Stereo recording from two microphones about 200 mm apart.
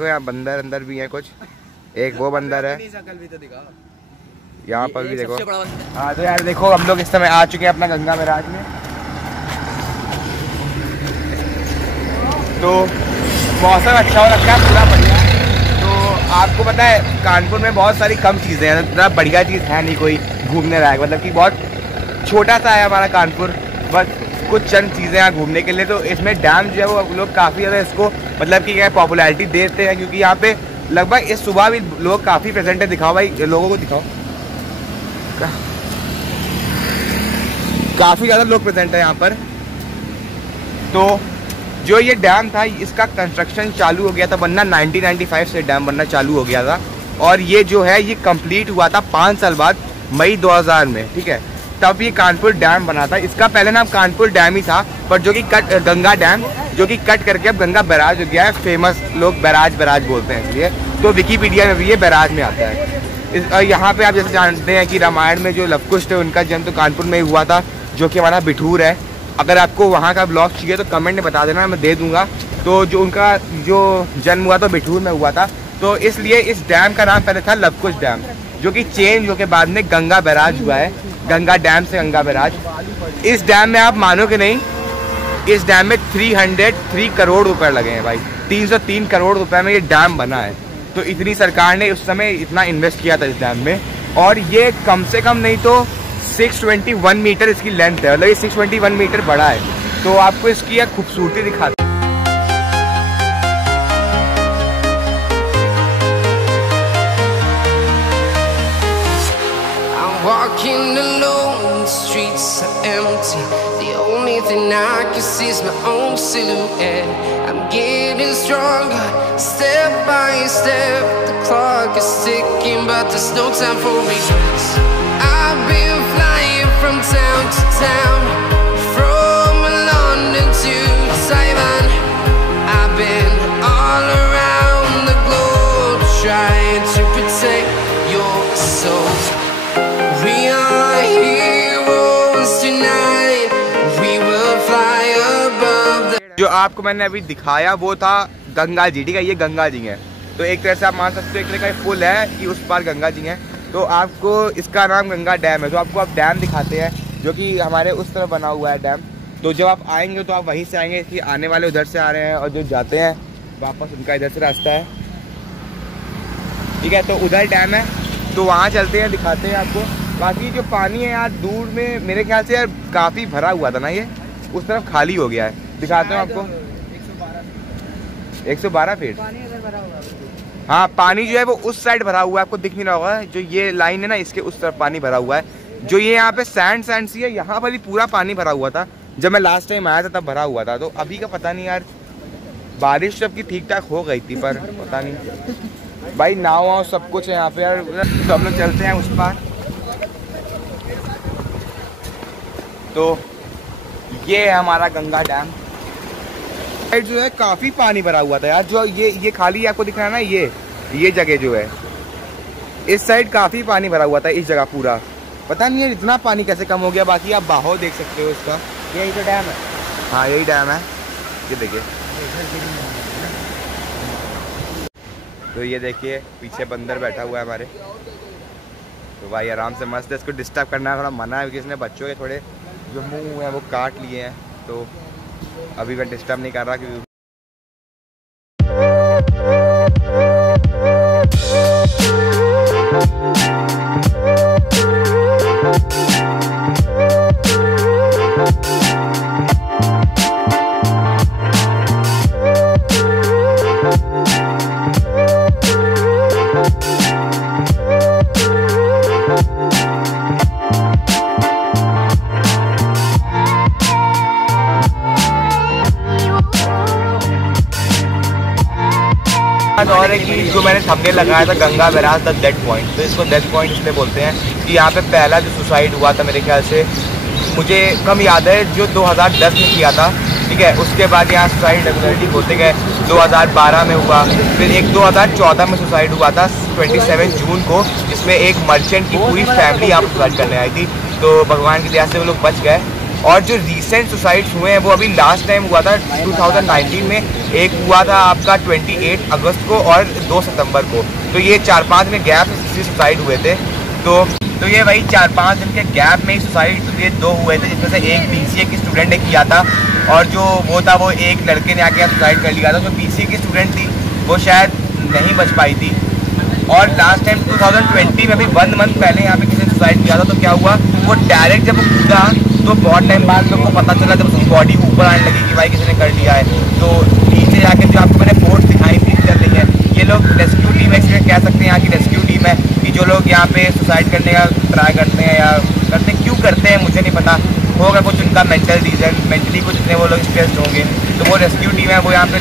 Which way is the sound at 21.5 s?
50° right (ahead or behind).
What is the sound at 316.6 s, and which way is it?
Speech, 5° right (ahead or behind).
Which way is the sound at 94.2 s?
10° left (ahead or behind).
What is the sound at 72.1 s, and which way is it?
Speech, centre (ahead or behind).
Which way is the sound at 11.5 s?
55° left (ahead or behind).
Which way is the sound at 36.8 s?
50° left (ahead or behind).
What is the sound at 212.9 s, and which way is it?
Speech, 10° right (ahead or behind).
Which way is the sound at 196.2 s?
20° right (ahead or behind).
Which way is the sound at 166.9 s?
40° left (ahead or behind).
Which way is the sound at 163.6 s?
50° left (ahead or behind).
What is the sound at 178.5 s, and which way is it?
Speech, 5° left (ahead or behind).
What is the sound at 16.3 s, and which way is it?
Speech, centre (ahead or behind).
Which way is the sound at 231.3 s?
Centre (ahead or behind).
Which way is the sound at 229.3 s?
Centre (ahead or behind).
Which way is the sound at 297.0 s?
Centre (ahead or behind).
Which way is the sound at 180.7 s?
5° left (ahead or behind).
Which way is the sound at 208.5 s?
20° right (ahead or behind).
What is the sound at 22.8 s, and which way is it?
Speech, 5° left (ahead or behind).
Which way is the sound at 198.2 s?
Centre (ahead or behind).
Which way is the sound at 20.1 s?
50° right (ahead or behind).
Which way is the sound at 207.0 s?
30° right (ahead or behind).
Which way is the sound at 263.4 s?
Centre (ahead or behind).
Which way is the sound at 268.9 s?
Centre (ahead or behind).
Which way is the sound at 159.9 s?
35° right (ahead or behind).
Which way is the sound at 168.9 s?
15° right (ahead or behind).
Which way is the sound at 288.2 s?
Centre (ahead or behind).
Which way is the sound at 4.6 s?
10° right (ahead or behind).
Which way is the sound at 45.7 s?
Centre (ahead or behind).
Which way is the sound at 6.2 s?
5° left (ahead or behind).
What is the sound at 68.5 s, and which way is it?
Speech, centre (ahead or behind).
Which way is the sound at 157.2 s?
20° right (ahead or behind).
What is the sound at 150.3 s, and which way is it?
Speech, centre (ahead or behind).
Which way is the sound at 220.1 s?
20° right (ahead or behind).